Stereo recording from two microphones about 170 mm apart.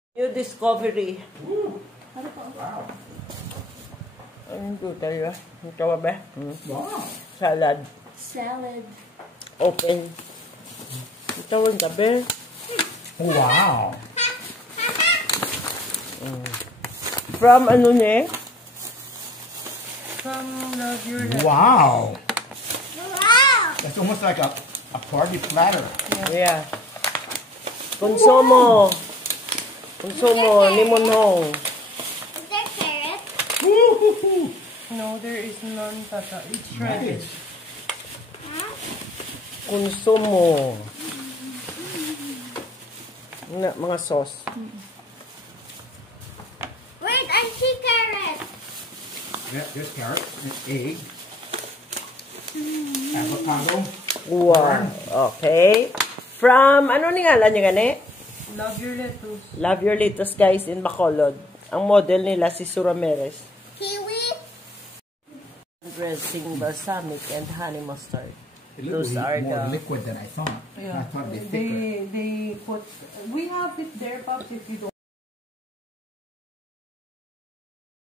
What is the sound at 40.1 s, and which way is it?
Speech, 30° left (ahead or behind).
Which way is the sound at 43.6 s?
20° left (ahead or behind).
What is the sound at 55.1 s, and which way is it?
Speech, 15° left (ahead or behind).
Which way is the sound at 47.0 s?
70° left (ahead or behind).